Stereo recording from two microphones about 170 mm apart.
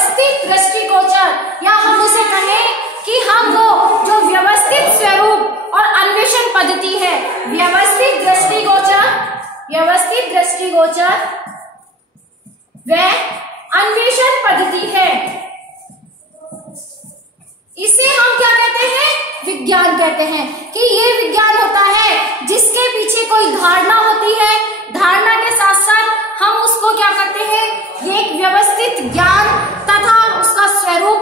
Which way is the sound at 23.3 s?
10° right (ahead or behind).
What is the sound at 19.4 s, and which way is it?
Child singing, 25° right (ahead or behind).